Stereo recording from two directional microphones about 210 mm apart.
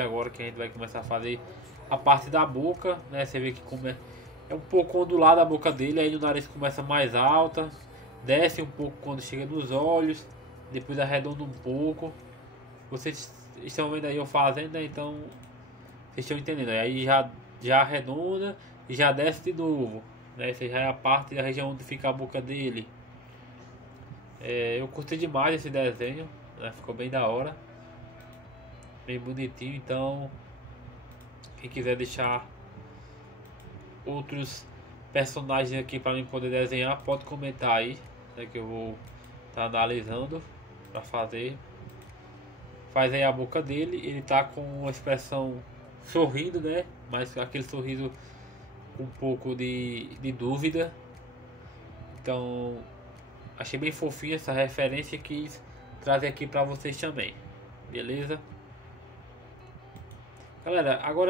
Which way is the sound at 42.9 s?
40° right (ahead or behind).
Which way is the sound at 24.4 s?
40° right (ahead or behind).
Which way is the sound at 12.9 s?
35° right (ahead or behind).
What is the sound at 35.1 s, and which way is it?
A man's voice, 40° right (ahead or behind).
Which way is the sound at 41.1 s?
40° right (ahead or behind).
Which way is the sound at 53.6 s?
40° right (ahead or behind).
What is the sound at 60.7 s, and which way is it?
Speech, 40° right (ahead or behind).